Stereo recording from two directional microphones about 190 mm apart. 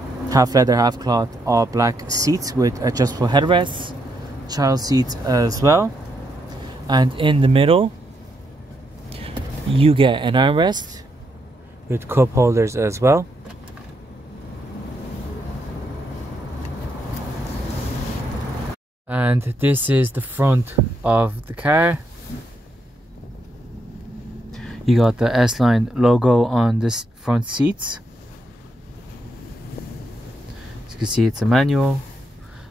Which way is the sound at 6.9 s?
25° right (ahead or behind).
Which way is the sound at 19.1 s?
10° right (ahead or behind).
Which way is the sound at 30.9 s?
5° right (ahead or behind).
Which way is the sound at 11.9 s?
15° right (ahead or behind).